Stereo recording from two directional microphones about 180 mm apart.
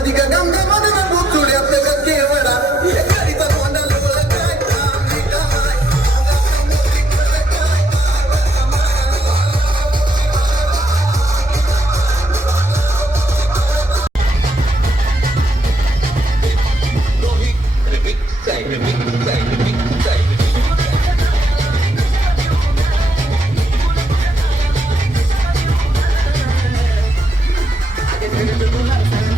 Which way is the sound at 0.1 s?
90° right.